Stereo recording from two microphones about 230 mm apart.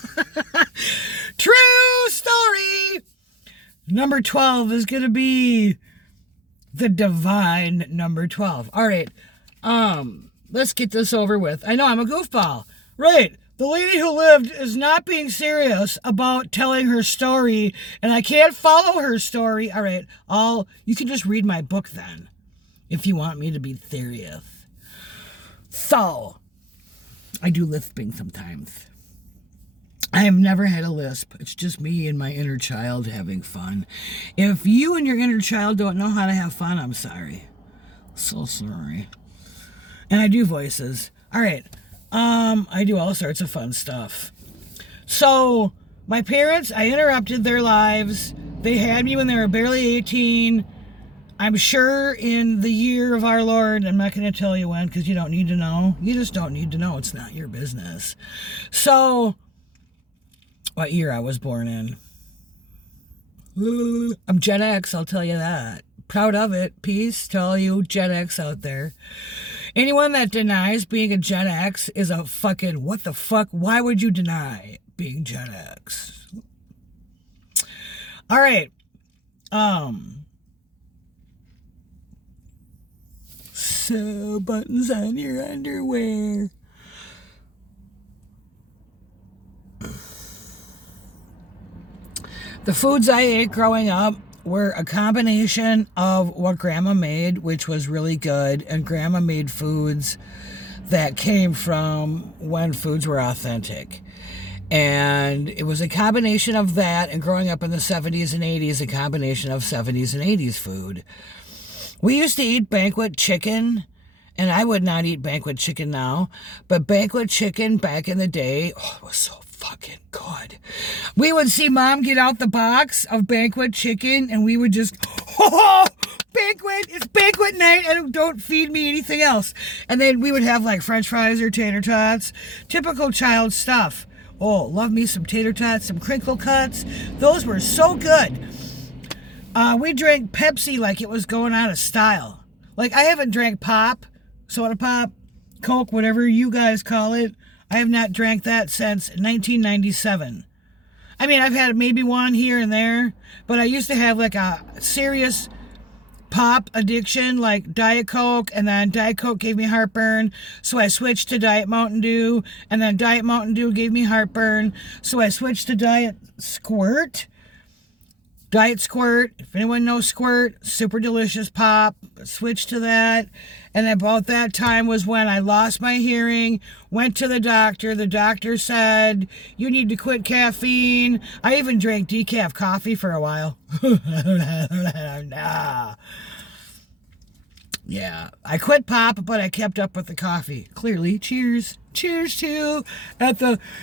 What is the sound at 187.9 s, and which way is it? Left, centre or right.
Speech, left.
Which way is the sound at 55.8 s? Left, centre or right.
Left.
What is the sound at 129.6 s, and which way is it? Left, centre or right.
Speech, left.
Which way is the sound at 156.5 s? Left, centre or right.
Left.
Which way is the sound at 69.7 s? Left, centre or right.
Left.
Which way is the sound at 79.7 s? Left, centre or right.
Left.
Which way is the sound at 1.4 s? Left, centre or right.
Left.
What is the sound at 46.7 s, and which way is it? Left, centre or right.
Speech, left.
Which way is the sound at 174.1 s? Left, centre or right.
Left.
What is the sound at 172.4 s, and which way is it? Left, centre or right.
Speech, left.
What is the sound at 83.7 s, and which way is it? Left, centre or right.
Speech, left.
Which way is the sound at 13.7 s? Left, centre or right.
Left.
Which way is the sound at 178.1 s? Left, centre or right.
Left.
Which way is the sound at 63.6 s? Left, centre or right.
Left.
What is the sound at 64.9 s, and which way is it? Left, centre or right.
Speech, left.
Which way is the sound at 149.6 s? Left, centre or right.
Left.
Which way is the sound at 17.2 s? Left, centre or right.
Left.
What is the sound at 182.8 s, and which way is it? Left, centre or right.
Speech, left.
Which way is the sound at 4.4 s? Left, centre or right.
Left.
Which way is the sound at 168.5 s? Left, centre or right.
Left.